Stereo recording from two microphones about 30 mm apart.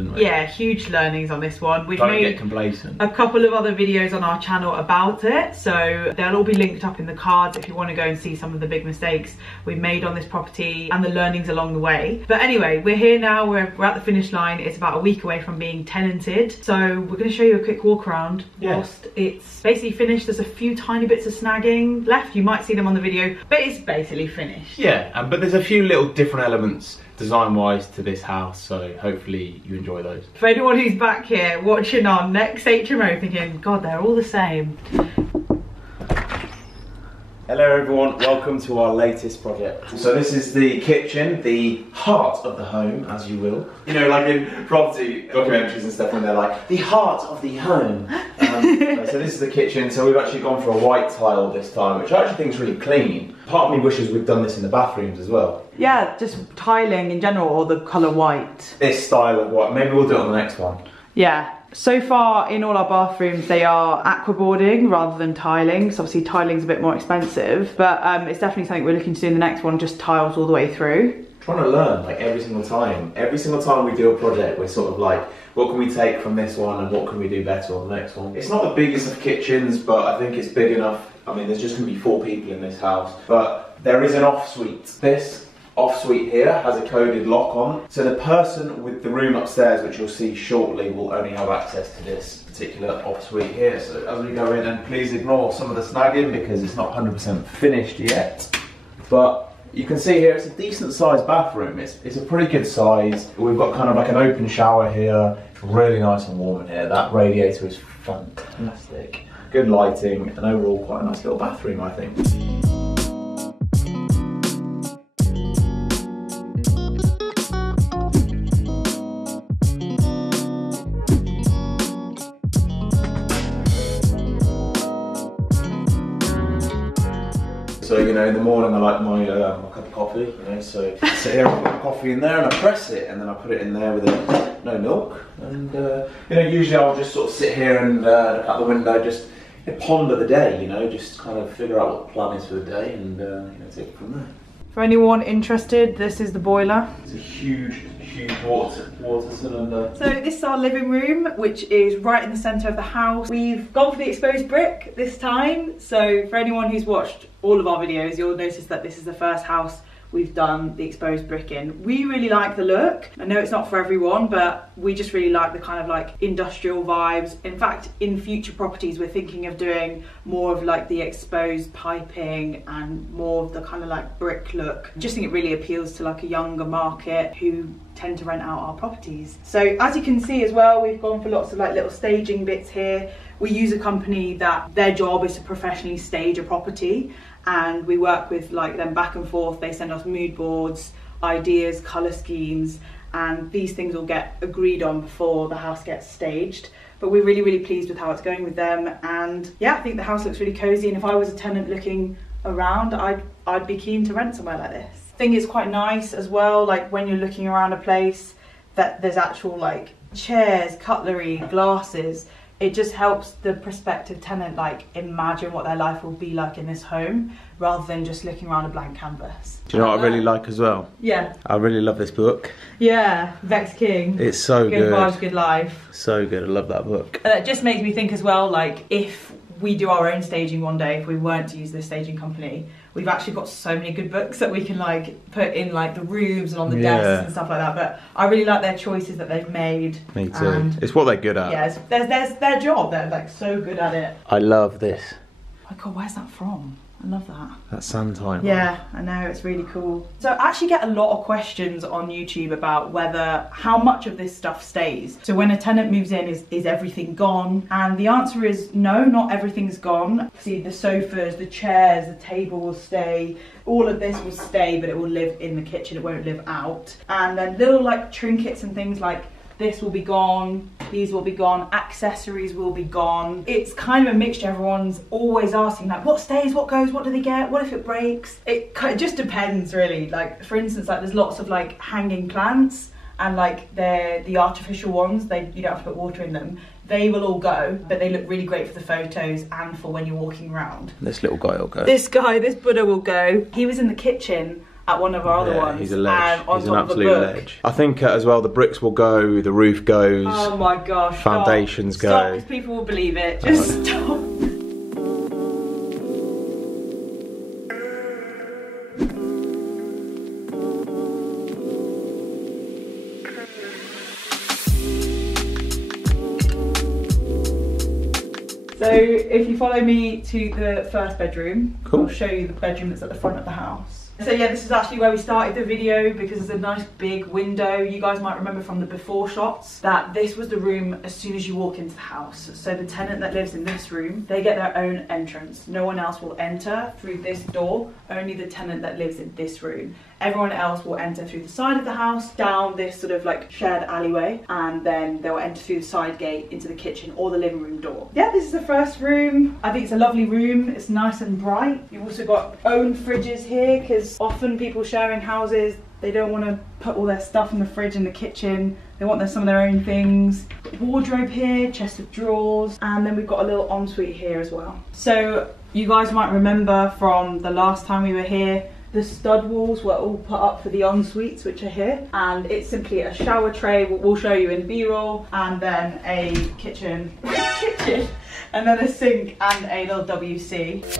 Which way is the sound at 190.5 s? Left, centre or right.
Centre.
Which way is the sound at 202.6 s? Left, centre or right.
Centre.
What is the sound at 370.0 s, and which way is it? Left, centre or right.
Speech, centre.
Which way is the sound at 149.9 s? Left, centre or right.
Centre.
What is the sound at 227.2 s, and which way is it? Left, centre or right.
Speech, left.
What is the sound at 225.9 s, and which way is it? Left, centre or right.
Speech, centre.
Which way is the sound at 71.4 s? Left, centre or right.
Centre.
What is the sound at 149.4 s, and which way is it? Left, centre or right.
Speech, centre.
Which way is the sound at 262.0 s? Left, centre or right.
Centre.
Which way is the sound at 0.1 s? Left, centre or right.
Centre.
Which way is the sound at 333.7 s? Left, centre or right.
Centre.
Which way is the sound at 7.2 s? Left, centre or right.
Centre.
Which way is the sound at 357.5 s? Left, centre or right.
Centre.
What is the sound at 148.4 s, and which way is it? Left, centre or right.
Speech, centre.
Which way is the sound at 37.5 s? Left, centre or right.
Centre.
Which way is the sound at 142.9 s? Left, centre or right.
Centre.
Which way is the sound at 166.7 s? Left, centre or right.
Centre.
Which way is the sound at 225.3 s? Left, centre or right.
Centre.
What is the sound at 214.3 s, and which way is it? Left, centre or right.
Speech, centre.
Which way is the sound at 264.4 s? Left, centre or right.
Centre.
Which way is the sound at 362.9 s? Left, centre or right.
Centre.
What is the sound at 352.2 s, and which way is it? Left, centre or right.
Speech, centre.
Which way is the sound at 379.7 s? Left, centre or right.
Centre.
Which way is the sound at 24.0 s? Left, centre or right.
Centre.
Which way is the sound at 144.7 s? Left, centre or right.
Centre.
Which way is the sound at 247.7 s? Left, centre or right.
Centre.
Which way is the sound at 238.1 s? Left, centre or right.
Centre.